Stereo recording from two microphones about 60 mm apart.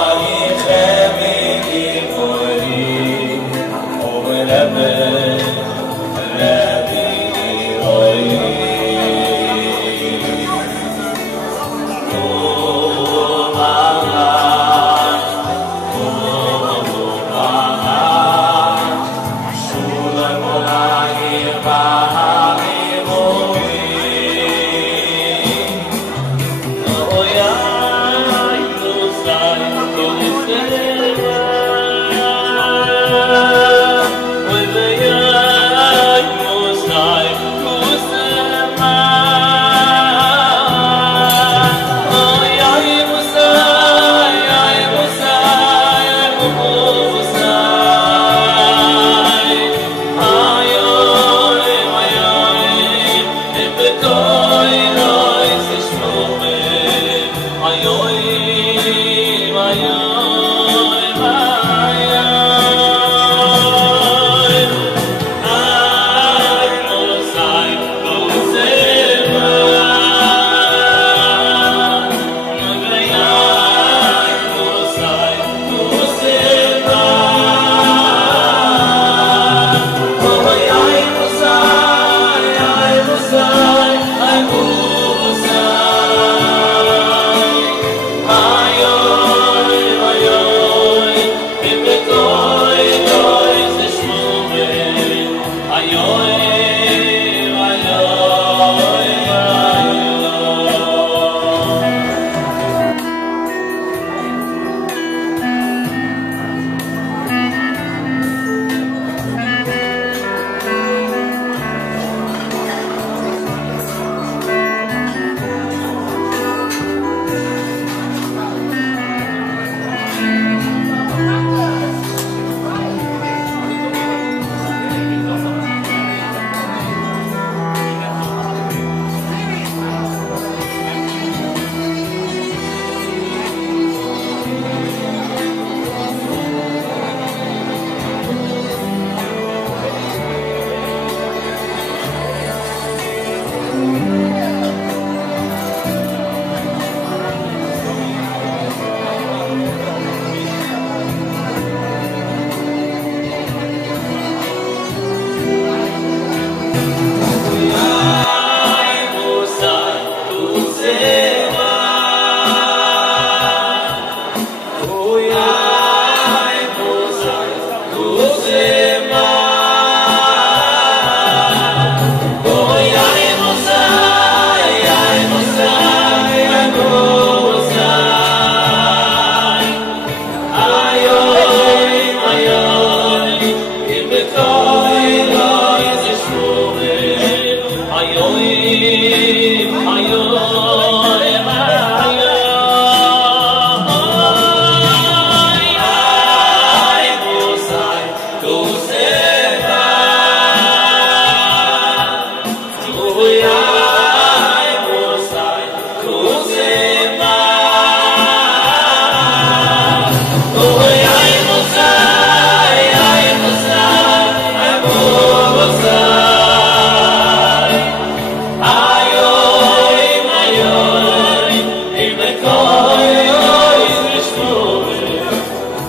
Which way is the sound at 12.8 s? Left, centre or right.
Left.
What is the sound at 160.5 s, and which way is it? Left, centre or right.
Music, left.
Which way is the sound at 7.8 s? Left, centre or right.
Left.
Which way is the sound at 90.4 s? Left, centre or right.
Left.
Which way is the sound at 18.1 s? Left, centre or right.
Left.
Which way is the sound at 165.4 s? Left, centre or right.
Left.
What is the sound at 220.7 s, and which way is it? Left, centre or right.
Music, left.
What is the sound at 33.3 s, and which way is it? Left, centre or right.
Music, centre.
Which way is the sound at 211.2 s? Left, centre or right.
Centre.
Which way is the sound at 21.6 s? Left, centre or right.
Left.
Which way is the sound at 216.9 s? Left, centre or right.
Left.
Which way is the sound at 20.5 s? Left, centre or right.
Left.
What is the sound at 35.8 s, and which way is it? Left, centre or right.
Music, centre.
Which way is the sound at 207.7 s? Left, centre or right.
Left.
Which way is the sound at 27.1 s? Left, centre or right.
Left.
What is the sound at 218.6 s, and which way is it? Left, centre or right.
Choir, left.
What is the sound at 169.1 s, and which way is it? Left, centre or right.
Music, left.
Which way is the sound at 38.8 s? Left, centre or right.
Centre.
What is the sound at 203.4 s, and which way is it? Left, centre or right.
Music, centre.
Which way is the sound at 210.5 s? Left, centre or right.
Left.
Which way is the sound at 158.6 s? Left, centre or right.
Left.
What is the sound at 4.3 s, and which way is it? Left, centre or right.
Music, left.